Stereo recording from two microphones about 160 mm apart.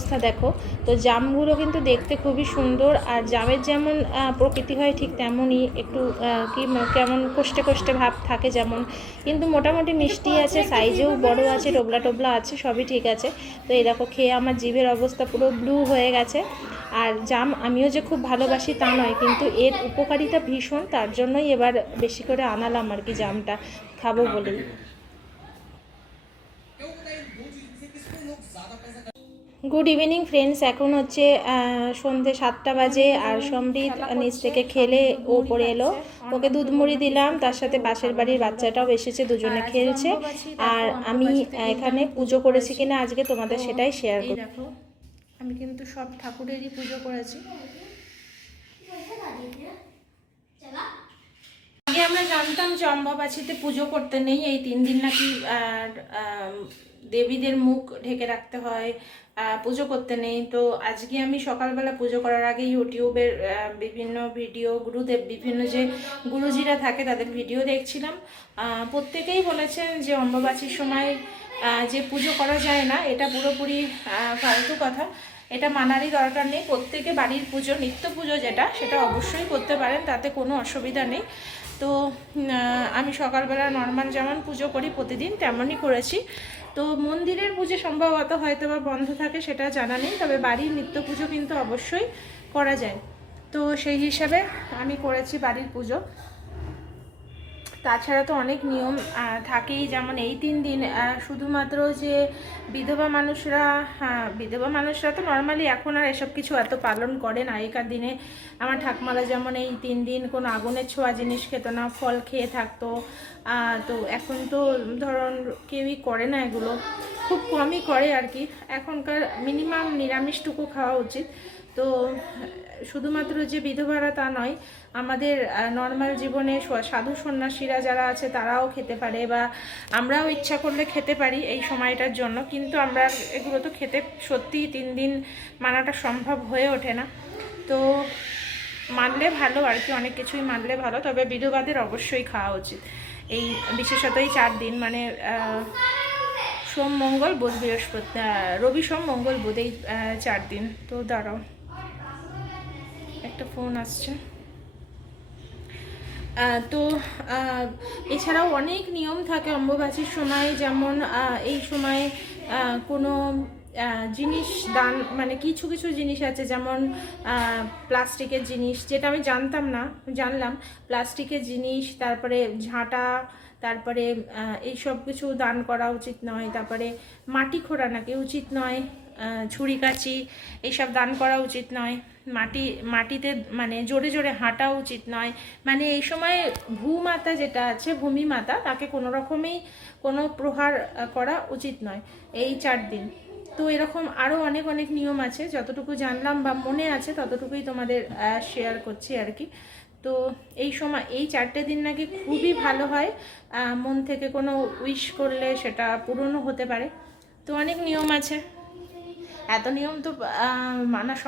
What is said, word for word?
দেখো। তো জামগুলো কিন্তু দেখতে খুবই সুন্দর, আর জামের যেমন প্রকৃতি হয় ঠিক তেমনই একটু কি কেমন কষ্টে কষ্টে ভাব থাকে যেমন, কিন্তু মোটামুটি মিষ্টি আছে, সাইজেও বড় আছে, টোবলা টোবলা আছে, সবই ঠিক আছে। তো এই দেখো খেয়ে আমার জিভের অবস্থা পুরো ব্লু হয়ে গেছে। আর জাম আমিও যে খুব ভালোবাসি তা নয়, কিন্তু এর উপকারিতা ভীষণ, তার জন্যই এবার বেশি করে আনালাম আর কি জামটা খাবো বলেই। গুড ইভিনিং ফ্রেন্ডস, এখন হচ্ছে সন্ধ্যে সাতটা বাজে, আর সমৃদ্ধ নিচ থেকে খেলে ও পড়ে এলো, ওকে দুধ মুড়ি দিলাম, তার সাথে পাশের বাড়ির বাচ্চাটাও এসেছে, দুজনে খেলছে। আর আমি এখানে পুজো করেছি কিনা আজকে তোমাদের সেটাই শেয়ার করি। দেখো আমি কিন্তু সব ঠাকুরেরই পুজো করেছি। আগে আমরা জানতাম যে অম্বাবাছিতে পুজো করতে নেই, এই তিন দিন নাকি দেবীদের মুখ ঢেকে রাখতে হয়, পুজো করতে নেই। তো আজকে আমি সকালবেলা পুজো করার আগে ইউটিউবের বিভিন্ন ভিডিও, গুরুদেব বিভিন্ন যে গুরুজিরা থাকে তাদের ভিডিও দেখছিলাম, প্রত্যেকেই বলেছেন যে অম্বাবাছির সময় যে পুজো করা যায় না, এটা পুরোপুরি ফালতু কথা, এটা মানারই দরকার নেই। প্রত্যেকে বাড়ির পুজো, নিত্য পুজো যেটা, সেটা অবশ্যই করতে পারেন, তাতে কোনো অসুবিধা নেই। তো আমি সকালবেলা নর্মাল যেমন পুজো করি প্রতিদিন তেমনই করেছি। তো মন্দিরের পুজো সম্ভবত হয়তো বা বন্ধ থাকে, সেটা জানা নেই, তবে বাড়ির নিত্য পুজো কিন্তু অবশ্যই করা যায়। তো সেই হিসাবে আমি করেছি বাড়ির পুজো। তাছাড়া তো অনেক নিয়ম থাকেই, যেমন এই তিন দিন শুধুমাত্র যে বিধবা মানুষরা, হ্যাঁ বিধবা মানুষরা তো নর্মালি এখন আর এসব কিছু এত পালন করেন। আগেকার দিনে আমার ঠাকুমারা যেমন এই তিন দিন কোনো আগুনের ছোঁয়া জিনিস খেত না, ফল খেয়ে থাকতো। তো এখন তো ধরুন কেউই করে না, এগুলো খুব কমই করে আর কি। এখনকার মিনিমাম নিরামিষটুকু খাওয়া উচিত। তো শুধুমাত্র যে বিধবারা তা নয়, আমাদের নর্মাল জীবনে সাধু সন্ন্যাসীরা যারা আছে তারাও খেতে পারে, বা আমরাও ইচ্ছা করলে খেতে পারি এই সময়টার জন্য, কিন্তু আমরা এগুলো তো খেতে সত্যিই তিন দিন মানাটা সম্ভব হয়ে ওঠে না। তো মানলে ভালো আর কি, অনেক কিছুই মানলে ভালো, তবে বিধবাদের অবশ্যই খাওয়া উচিত এই বিশেষত এই চার দিন, মানে সোম মঙ্গল বুধ বৃহস্পতি, রবি সোম মঙ্গল বুধ, এই চার দিন। তো দাঁড়াও একটা ফোন আসছে। তো এছাড়াও অনেক নিয়ম থাকে অম্বুবাচীর সময়, যেমন এই সময় কোনো জিনিস দান, মানে কিছু কিছু জিনিস আছে যেমন প্লাস্টিকের জিনিস, যেটা আমি জানতাম না, জানলাম প্লাস্টিকের জিনিস, তারপরে ঝাঁটা, তারপরে এই সব কিছু দান করা উচিত নয়, তারপরে মাটি খোঁড়া নাকি উচিত নয়, ছুরি কাঁচি এইসব দান করা উচিত নয়, মাটি মাটিতে মানে জোরে জোরে হাঁটা উচিত নয়। মানে এই সময় ভূমাতা যেটা আছে, ভূমি মাতা, তাকে কোনো রকমেই কোনো প্রহার করা উচিত নয় এই চার দিন। তো এরকম আরও অনেক অনেক নিয়ম আছে, যতটুকু জানলাম বা মনে আছে ততটুকুই তোমাদের শেয়ার করছি আর কি। তো এই সময় এই চারটে দিন নাকি খুবই ভালো হয়, মন থেকে কোনো উইশ করলে সেটা পূরণও হতে পারে। তো অনেক নিয়ম আছে, এত নিয়ম তো মানা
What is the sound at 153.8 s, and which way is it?
A woman's voice, 10° left (ahead or behind).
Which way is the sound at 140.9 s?
5° left (ahead or behind).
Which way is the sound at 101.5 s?
20° left (ahead or behind).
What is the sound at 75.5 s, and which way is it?
A woman's voice, 5° left (ahead or behind).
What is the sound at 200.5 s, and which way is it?
A woman's voice, 10° left (ahead or behind).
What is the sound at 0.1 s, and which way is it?
A woman's voice, centre (ahead or behind).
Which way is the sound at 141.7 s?
10° left (ahead or behind).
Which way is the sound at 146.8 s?
20° right (ahead or behind).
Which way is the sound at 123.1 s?
10° left (ahead or behind).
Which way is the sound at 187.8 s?
10° left (ahead or behind).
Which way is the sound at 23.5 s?
Centre (ahead or behind).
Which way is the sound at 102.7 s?
15° left (ahead or behind).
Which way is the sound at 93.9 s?
5° left (ahead or behind).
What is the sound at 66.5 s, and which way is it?
Speech, 5° left (ahead or behind).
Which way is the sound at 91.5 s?
5° left (ahead or behind).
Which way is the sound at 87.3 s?
10° left (ahead or behind).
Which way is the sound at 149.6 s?
5° left (ahead or behind).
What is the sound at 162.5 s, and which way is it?
A woman's voice, 10° left (ahead or behind).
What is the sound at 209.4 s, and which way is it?
A woman's voice, 15° left (ahead or behind).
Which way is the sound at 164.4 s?
10° left (ahead or behind).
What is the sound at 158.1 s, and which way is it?
A woman's voice, 5° left (ahead or behind).